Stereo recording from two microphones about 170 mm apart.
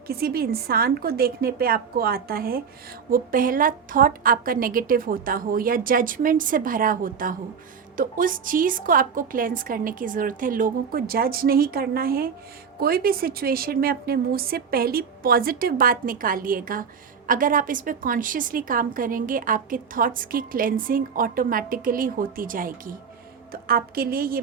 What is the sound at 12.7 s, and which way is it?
A woman's voice, 65° right (ahead or behind).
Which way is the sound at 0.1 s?
65° right (ahead or behind).